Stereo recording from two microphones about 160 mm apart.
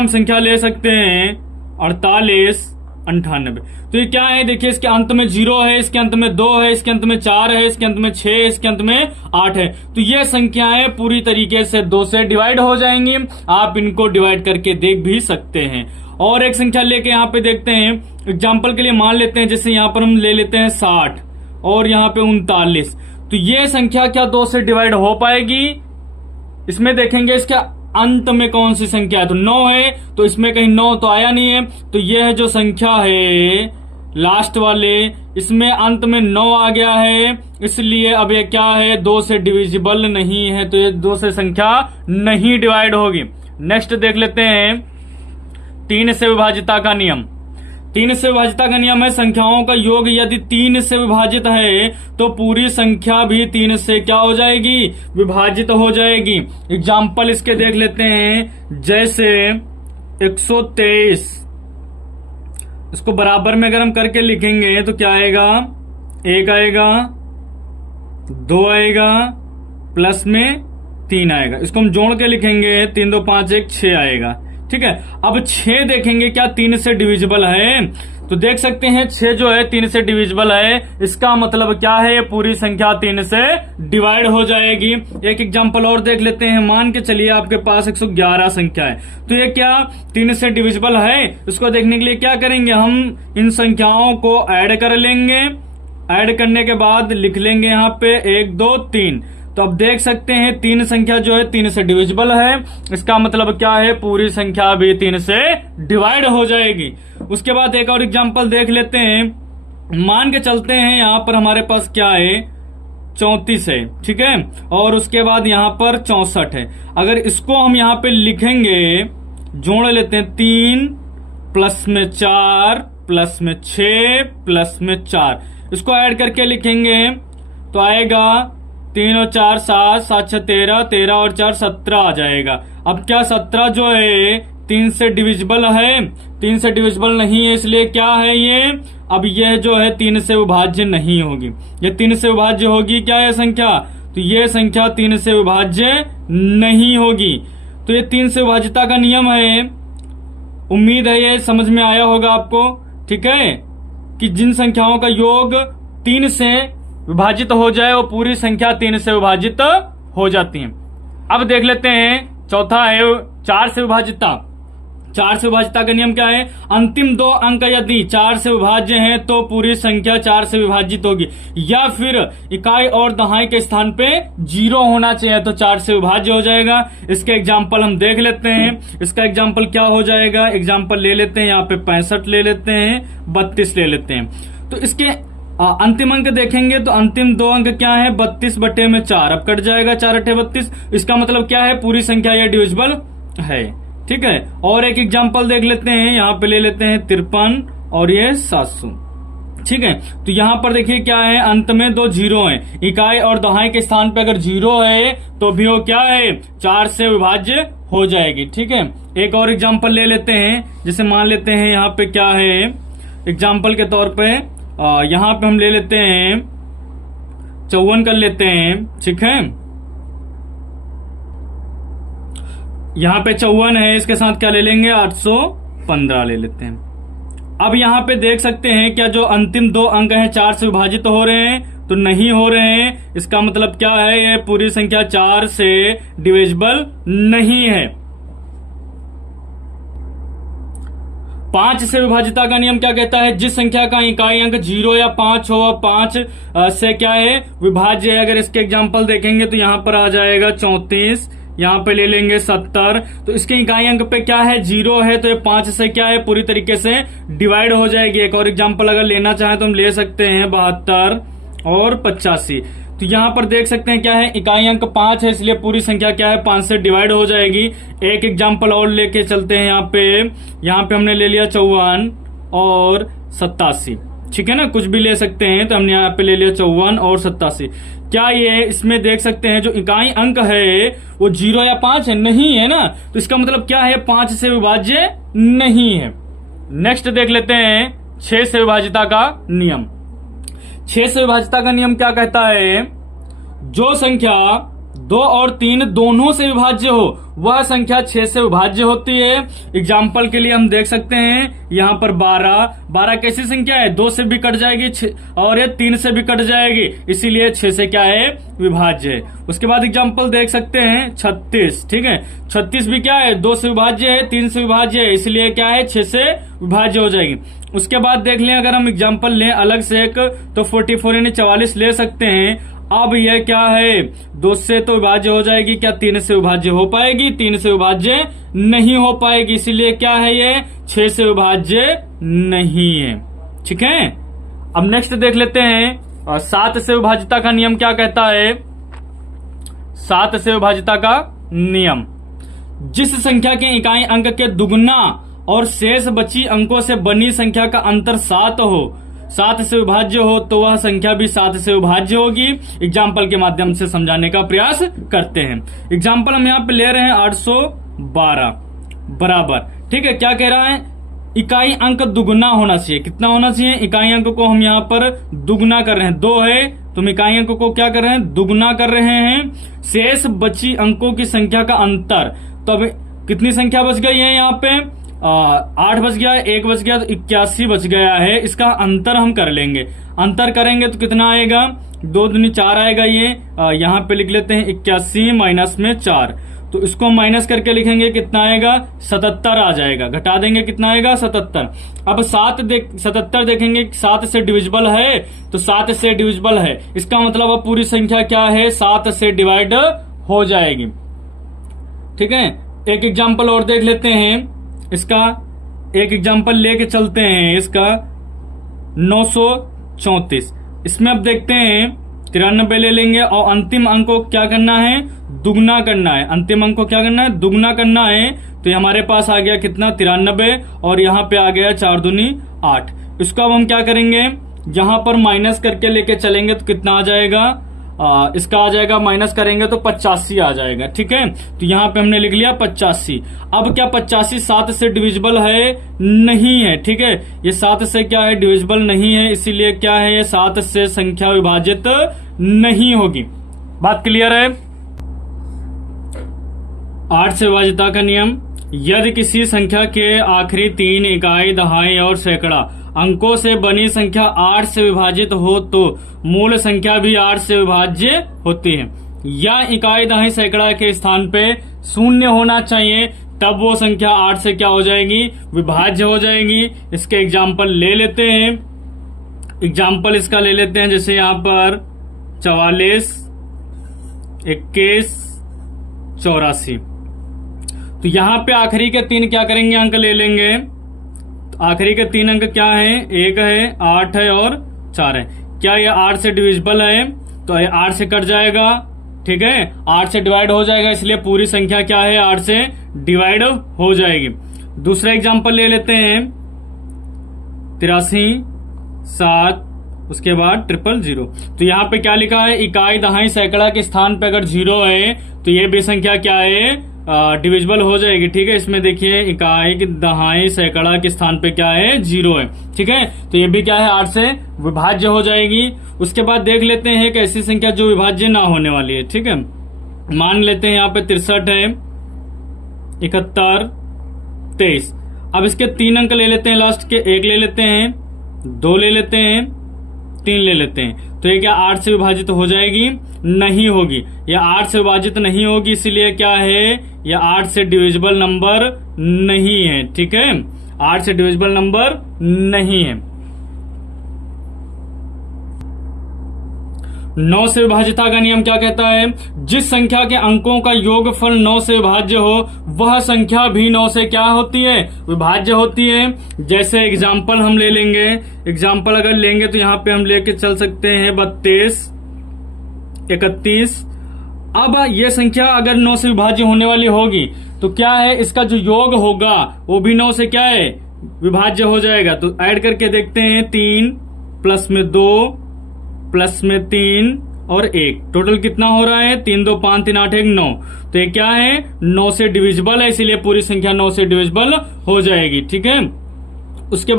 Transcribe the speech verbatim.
संख्या ले सकते हैं अड़तालीस अंठानबे। तो ये क्या है, देखिए इसके अंत में जीरो है, इसके अंत में दो है, इसके अंत में चार है, इसके अंत में छह, इसके अंत में आठ है। तो ये संख्याएं पूरी तरीके से दो से डिवाइड हो जाएंगी। आप इनको डिवाइड करके देख भी सकते हैं। और एक संख्या लेके यहाँ पे देखते हैं, एग्जाम्पल के लिए मान लेते हैं, जैसे यहाँ पर हम ले लेते हैं साठ और यहाँ पे उनतालीस। तो ये संख्या क्या दो से डिवाइड हो पाएगी? इसमें देखेंगे इसका अंत में कौन सी संख्या है, तो नौ है, तो इसमें कहीं नौ तो आया नहीं है। तो यह जो संख्या है लास्ट वाले, इसमें अंत में नौ आ गया है, इसलिए अब ये क्या है, दो से डिविजिबल नहीं है। तो ये दो से संख्या नहीं डिवाइड होगी। नेक्स्ट देख लेते हैं तीन से विभाजिता का नियम। तीन से विभाजिता का नियम है, संख्याओं का योग यदि तीन से विभाजित है तो पूरी संख्या भी तीन से क्या हो जाएगी, विभाजित हो जाएगी। एग्जाम्पल इसके देख लेते हैं, जैसे एक सौ तेईस, इसको बराबर में अगर हम करके लिखेंगे तो क्या आएगा, एक आएगा, दो आएगा, प्लस में तीन आएगा। इसको हम जोड़ के लिखेंगे, तीन दो पांच एक, छह आएगा। ठीक है, अब छह देखेंगे क्या तीन से डिविजिबल है, तो देख सकते हैं छह जो है तीन से डिविजिबल है। इसका मतलब क्या है, ये पूरी संख्या तीन से डिवाइड हो जाएगी। एक एग्जांपल और देख लेते हैं, मान के चलिए आपके पास एक सौ ग्यारह संख्या है, तो ये क्या तीन से डिविजिबल है? इसको देखने के लिए क्या करेंगे, हम इन संख्याओं को ऐड कर लेंगे। ऐड करने के बाद लिख लेंगे यहाँ पे एक दो तीन। तो अब देख सकते हैं तीन संख्या जो है तीन से डिविजिबल है। इसका मतलब क्या है, पूरी संख्या भी तीन से डिवाइड हो जाएगी। उसके बाद एक और एग्जांपल देख लेते हैं, मान के चलते हैं यहाँ पर हमारे पास क्या है, चौंतीस है। ठीक है, और उसके बाद यहाँ पर चौसठ है। अगर इसको हम यहाँ पे लिखेंगे, जोड़ लेते हैं, तीन प्लस में चार प्लस में छह प्लस में चार, इसको ऐड करके लिखेंगे तो आएगा तीन और चार सात, सात छह तेरह, तेरह और चार सत्रह आ जाएगा। अब क्या सत्रह जो है तीन से डिविजिबल है? तीन से डिविजिबल नहीं है, इसलिए क्या है ये, अब यह जो है तीन से विभाज्य नहीं होगी। ये तीन से विभाज्य होगी क्या है संख्या, तो ये संख्या तीन से विभाज्य नहीं होगी। तो ये तीन से विभाज्यता का नियम है। उम्मीद है ये समझ में आया होगा आपको। ठीक है, कि जिन संख्याओं का योग तीन से विभाजित हो जाए वो पूरी संख्या तीन से विभाजित हो जाती है। अब देख लेते हैं चौथा है चार से विभाजितता। चार से विभाज्यता का नियम क्या है, अंतिम दो अंक यदि चार से विभाज्य हैं तो पूरी संख्या चार से विभाजित होगी, या फिर इकाई और दहाई के स्थान पे जीरो होना चाहिए तो चार से विभाज्य हो जाएगा। इसके एग्जाम्पल हम देख लेते हैं। इसका एग्जाम्पल क्या हो जाएगा, एग्जाम्पल ले लेते हैं, यहाँ पे पैंसठ ले लेते हैं, बत्तीस ले लेते हैं। तो इसके आ, अंतिम अंक देखेंगे तो अंतिम दो अंक क्या है, बत्तीस बटे में चार, अब कट जाएगा, चार अठे बत्तीस। इसका मतलब क्या है, पूरी संख्या यह डिविजिबल है। ठीक है, और एक एग्जाम्पल देख लेते हैं, यहाँ पे ले लेते हैं तिरपन और ये सात सौ। ठीक है, तो यहाँ पर देखिए क्या है, अंत में दो जीरो है, इकाई और दहाई के स्थान पे अगर जीरो है तो भी वो क्या है, चार से विभाज्य हो जाएगी। ठीक है, एक और एग्जाम्पल ले लेते हैं, जैसे मान लेते हैं यहाँ पे क्या है, एग्जाम्पल के तौर पे यहाँ पे हम ले लेते हैं चौवन कर लेते हैं। ठीक है, यहाँ पे चौवन है, इसके साथ क्या ले लेंगे, आठ सौ पंद्रह ले लेते हैं। अब यहाँ पे देख सकते हैं क्या जो अंतिम दो अंक हैं चार से विभाजित तो हो रहे हैं, तो नहीं हो रहे हैं। इसका मतलब क्या है, ये पूरी संख्या चार से डिविजिबल नहीं है। पांच से विभाजिता का नियम क्या कहता है, जिस संख्या का इकाई अंक जीरो या पांच हो, पांच से क्या है, विभाज्य है। अगर इसके एग्जाम्पल देखेंगे तो यहाँ पर आ जाएगा चौतीस, यहाँ पे ले लेंगे सत्तर, तो इसके इकाई अंक पे क्या है, जीरो है, तो ये पांच से क्या है, पूरी तरीके से डिवाइड हो जाएगी। एक और एग्जाम्पल अगर लेना चाहें तो हम ले सकते हैं बहत्तर और पचासी। तो यहाँ पर देख सकते हैं क्या है, इकाई अंक पांच है, इसलिए पूरी संख्या क्या है, पांच से डिवाइड हो जाएगी। एक एग्जाम्पल और लेके चलते हैं, यहाँ पे यहाँ पे हमने ले लिया चौवन और सत्तासी। ठीक है ना, कुछ भी ले सकते हैं, तो हमने यहाँ पे ले लिया चौवन और सत्तासी। क्या ये इसमें देख सकते हैं जो इकाई अंक है वो जीरो या पांच है, नहीं है ना, तो इसका मतलब क्या है, पांच से विभाज्य नहीं है। नेक्स्ट देख लेते हैं छह से विभाजिता का नियम। छह से विभाजिता का नियम क्या कहता है, जो संख्या दो और तीन दोनों से विभाज्य हो वह संख्या छह से विभाज्य होती है। एग्जाम्पल के लिए हम देख सकते हैं यहाँ पर बारह, बारह कैसी संख्या है, दो से भी कट जाएगी और ये तीन से भी कट जाएगी, इसीलिए छह से क्या है, विभाज्य है। उसके बाद एग्जाम्पल देख सकते हैं छत्तीस, ठीक है। छत्तीस भी क्या है, दो से विभाज्य है, तीन से विभाज्य है, इसलिए क्या है छह से विभाज्य हो जाएगी। उसके बाद देख लें अगर हम एग्जाम्पल लें अलग से एक तो चौवालीस यानी चवालीस ले सकते हैं। अब यह क्या है, दो से तो विभाज्य हो जाएगी, क्या तीन से विभाज्य हो पाएगी, तीन से विभाज्य नहीं हो पाएगी, इसीलिए क्या है ये छह से विभाज्य नहीं है, ठीक है। अब नेक्स्ट देख लेते हैं सात से विभाज्यता का नियम क्या कहता है। सात से विभाज्यता का नियम, जिस संख्या के इकाई अंक के दुगुना और शेष बची अंकों से बनी संख्या का अंतर सात हो, सात से विभाज्य हो, तो वह संख्या भी सात से विभाज्य होगी। एग्जाम्पल के माध्यम से समझाने का प्रयास करते हैं। एग्जाम्पल हम यहाँ पे ले रहे हैं आठ सौ बारह बराबर, ठीक है। क्या कह रहा है, इकाई अंक दुगुना होना चाहिए। कितना होना चाहिए, इकाई अंक को हम यहाँ पर दुगुना कर रहे हैं, दो है तो हम इकाई अंक को क्या कर रहे हैं, दुगुना कर रहे हैं। शेष बची अंकों की संख्या का अंतर, तो अब कितनी संख्या बच गई है यहाँ पे, आठ बच गया, एक बच गया तो इक्यासी बच गया है। इसका अंतर हम कर लेंगे, अंतर करेंगे तो कितना आएगा, दो दूनी चार आएगा। ये यहाँ पे लिख लेते हैं इक्यासी माइनस में चार, तो इसको माइनस करके लिखेंगे कितना आएगा, सतहत्तर आ जाएगा। घटा देंगे कितना आएगा, सतहत्तर। अब सात देख सतहत्तर देखेंगे, सात से डिविजिबल है तो सात से डिविजिबल है, इसका मतलब अब पूरी संख्या क्या है, सात से डिवाइड हो जाएगी, ठीक है। एक एग्जाम्पल और देख लेते हैं इसका, एक एग्जाम्पल लेके चलते हैं इसका नौ सौ चौतीस। इसमें अब देखते हैं तिरानबे ले लेंगे और अंतिम अंक को क्या करना है, दुगना करना है। अंतिम अंक को क्या करना है, दुगना करना है। तो हमारे पास आ गया कितना, तिरानबे, और यहाँ पे आ गया चार दूनी आठ। इसको अब हम क्या करेंगे, यहाँ पर माइनस करके लेके चलेंगे तो कितना आ जाएगा, आ, इसका आ जाएगा माइनस करेंगे तो पचासी आ जाएगा, ठीक है। तो यहाँ पे हमने लिख लिया पचासी। अब क्या पचासी सात से डिविजिबल है, नहीं है, ठीक है। ये सात से क्या है, डिविजिबल नहीं है, इसीलिए क्या है, ये सात से संख्या विभाजित नहीं होगी। बात क्लियर है। आठ से विभाज्यता का नियम, यदि किसी संख्या के आखिरी तीन इकाई, दहाई और सैकड़ा अंकों से बनी संख्या आठ से विभाजित हो तो मूल संख्या भी आठ से विभाज्य होती है, या इकाई, दहाई, सैकड़ा के स्थान पे शून्य होना चाहिए, तब वो संख्या आठ से क्या हो जाएगी, विभाज्य हो जाएगी। इसके एग्जाम्पल ले लेते हैं। एग्जाम्पल इसका ले लेते हैं, जैसे यहाँ पर चवालीस, इक्कीस, चौरासी। तो यहाँ पे आखिरी के तीन क्या करेंगे, अंक ले लेंगे। तो आखिरी के तीन अंक क्या है, एक है, आठ है और चार है। क्या ये आठ से डिविजिबल है, तो ये आठ से कट जाएगा, ठीक है, आठ से डिवाइड हो जाएगा, इसलिए पूरी संख्या क्या है, आठ से डिवाइड हो जाएगी। दूसरा एग्जांपल ले लेते हैं, तिरासी, सात, उसके बाद ट्रिपल जीरो। तो यहाँ पे क्या लिखा है, इकाई, दहाई, सैकड़ा के स्थान पे अगर जीरो है तो ये भी संख्या क्या है, डिविजिबल हो जाएगी, ठीक है। इसमें देखिए इकाई, दहाई, सैकड़ा के स्थान पे क्या है, जीरो है, ठीक है। तो ये भी क्या है, आठ से विभाज्य हो जाएगी। उसके बाद देख लेते हैं एक ऐसी संख्या जो विभाज्य ना होने वाली है, ठीक है। मान लेते हैं यहाँ पे तिरसठ है, इकहत्तर, तेईस। अब इसके तीन अंक ले लेते हैं, लास्ट के एक ले लेते हैं, दो ले लेते हैं, तीन ले लेते हैं। तो ये क्या आठ से विभाजित हो जाएगी, नहीं होगी। यह आठ से विभाजित नहीं होगी, इसीलिए क्या है, यह आठ से डिविजिबल नंबर नहीं है, ठीक है, आठ से डिविजिबल नंबर नहीं है। नौ से विभाज्यता का नियम क्या कहता है, जिस संख्या के अंकों का योगफल नौ से विभाज्य हो वह संख्या भी नौ से क्या होती है, विभाज्य होती है। जैसे एग्जाम्पल हम ले लेंगे, एग्जाम्पल अगर लेंगे तो यहाँ पे हम लेके चल सकते हैं बत्तीस, इकतीस। अब ये संख्या अगर नौ से विभाज्य होने वाली होगी तो क्या है, इसका जो योग होगा वो भी नौ से क्या है, विभाज्य हो जाएगा। तो ऐड करके देखते हैं, तीन प्लस में दो प्लस में तीन और एक, टोटल कितना हो रहा है, तीन दो पांच, तीन आठ, एक नौ। तो ये क्या है, नौ से डिविजिबल है, इसीलिए पूरी संख्या नौ से डिविजिबल हो जाएगी, ठीक है। उसके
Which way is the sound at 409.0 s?
55° right (ahead or behind).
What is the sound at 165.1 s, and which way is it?
Speech, 50° right (ahead or behind).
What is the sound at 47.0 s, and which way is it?
Speech, 5° right (ahead or behind).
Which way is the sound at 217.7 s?
60° right (ahead or behind).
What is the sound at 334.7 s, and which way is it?
Speech, 25° right (ahead or behind).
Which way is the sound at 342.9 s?
45° right (ahead or behind).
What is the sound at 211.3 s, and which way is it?
Speech, 60° right (ahead or behind).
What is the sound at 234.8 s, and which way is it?
Speech, 55° right (ahead or behind).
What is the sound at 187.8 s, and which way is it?
Speech, 60° right (ahead or behind).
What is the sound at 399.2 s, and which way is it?
Speech, 45° right (ahead or behind).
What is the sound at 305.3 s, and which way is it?
Speech, 65° right (ahead or behind).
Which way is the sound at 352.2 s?
50° right (ahead or behind).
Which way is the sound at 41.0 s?
20° right (ahead or behind).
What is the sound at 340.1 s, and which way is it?
Speech, 10° right (ahead or behind).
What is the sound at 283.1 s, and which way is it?
Speech, 65° right (ahead or behind).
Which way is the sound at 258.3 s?
60° right (ahead or behind).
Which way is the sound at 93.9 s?
70° right (ahead or behind).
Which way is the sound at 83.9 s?
35° right (ahead or behind).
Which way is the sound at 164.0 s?
30° right (ahead or behind).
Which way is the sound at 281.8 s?
35° right (ahead or behind).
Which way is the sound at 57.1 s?
55° right (ahead or behind).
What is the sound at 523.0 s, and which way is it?
Speech, 45° left (ahead or behind).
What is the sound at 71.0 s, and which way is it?
A man's voice, 60° right (ahead or behind).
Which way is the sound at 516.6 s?
45° left (ahead or behind).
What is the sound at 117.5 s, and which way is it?
Speech, 50° right (ahead or behind).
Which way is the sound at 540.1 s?
55° left (ahead or behind).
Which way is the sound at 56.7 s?
30° right (ahead or behind).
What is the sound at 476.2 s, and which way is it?
Speech, 65° left (ahead or behind).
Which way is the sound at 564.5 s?
70° left (ahead or behind).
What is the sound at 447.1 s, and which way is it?
Speech, 50° left (ahead or behind).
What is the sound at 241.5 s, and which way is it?
Speech, 50° right (ahead or behind).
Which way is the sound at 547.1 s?
60° left (ahead or behind).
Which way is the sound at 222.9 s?
60° right (ahead or behind).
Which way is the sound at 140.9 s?
45° right (ahead or behind).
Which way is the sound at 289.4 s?
20° right (ahead or behind).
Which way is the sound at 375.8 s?
60° right (ahead or behind).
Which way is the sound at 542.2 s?
30° left (ahead or behind).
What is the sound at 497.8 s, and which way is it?
Speech, 60° left (ahead or behind).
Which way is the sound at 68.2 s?
65° right (ahead or behind).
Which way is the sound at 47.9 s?
40° right (ahead or behind).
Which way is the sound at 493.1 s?
60° left (ahead or behind).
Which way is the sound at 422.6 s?
55° right (ahead or behind).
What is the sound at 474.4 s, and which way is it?
Speech, 60° left (ahead or behind).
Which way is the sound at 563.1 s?
65° left (ahead or behind).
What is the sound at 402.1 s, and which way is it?
Speech, 40° right (ahead or behind).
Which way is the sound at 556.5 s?
50° left (ahead or behind).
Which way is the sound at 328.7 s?
45° right (ahead or behind).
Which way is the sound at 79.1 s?
15° right (ahead or behind).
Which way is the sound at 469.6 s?
60° left (ahead or behind).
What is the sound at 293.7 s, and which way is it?
Speech, 40° right (ahead or behind).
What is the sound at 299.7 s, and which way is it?
Speech, 55° right (ahead or behind).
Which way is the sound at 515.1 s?
40° left (ahead or behind).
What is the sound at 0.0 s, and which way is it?
A man's voice, 55° right (ahead or behind).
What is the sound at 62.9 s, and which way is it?
Speech, 70° right (ahead or behind).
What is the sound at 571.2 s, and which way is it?
Speech, 60° left (ahead or behind).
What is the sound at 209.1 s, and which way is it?
Speech, 60° right (ahead or behind).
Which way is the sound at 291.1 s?
30° right (ahead or behind).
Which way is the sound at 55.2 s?
55° right (ahead or behind).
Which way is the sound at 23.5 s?
40° right (ahead or behind).